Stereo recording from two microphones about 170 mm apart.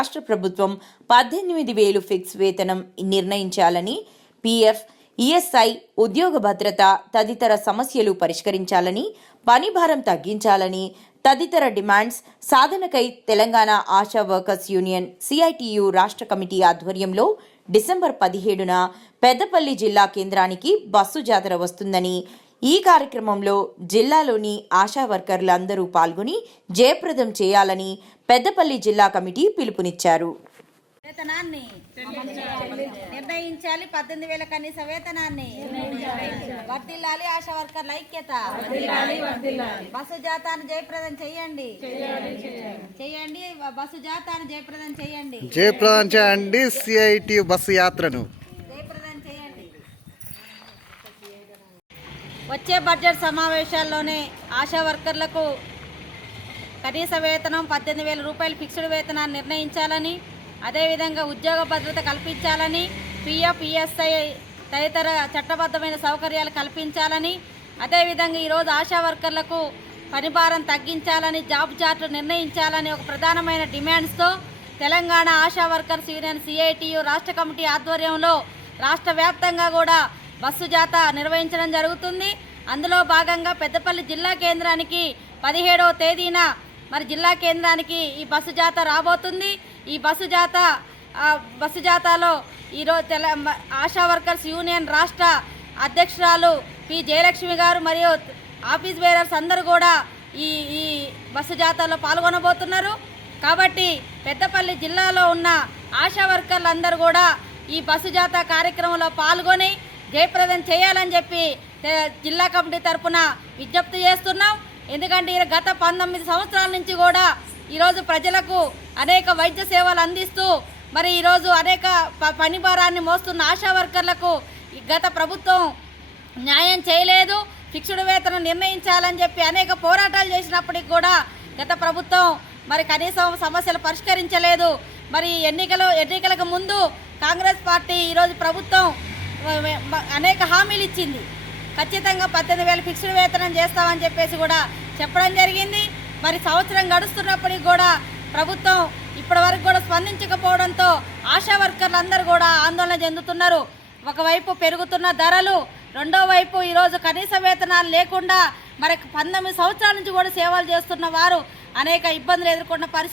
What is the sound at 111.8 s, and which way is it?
A woman's voice, 10° right (ahead or behind).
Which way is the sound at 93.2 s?
10° right (ahead or behind).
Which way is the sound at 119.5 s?
10° right (ahead or behind).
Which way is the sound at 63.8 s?
10° right (ahead or behind).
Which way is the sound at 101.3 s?
10° right (ahead or behind).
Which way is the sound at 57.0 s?
10° right (ahead or behind).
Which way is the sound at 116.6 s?
10° right (ahead or behind).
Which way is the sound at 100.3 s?
35° right (ahead or behind).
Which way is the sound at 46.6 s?
5° left (ahead or behind).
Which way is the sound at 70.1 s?
5° right (ahead or behind).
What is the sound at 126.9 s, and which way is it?
A woman's voice, 10° right (ahead or behind).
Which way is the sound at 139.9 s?
10° right (ahead or behind).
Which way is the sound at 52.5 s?
10° right (ahead or behind).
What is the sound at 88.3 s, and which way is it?
A woman's voice, 10° right (ahead or behind).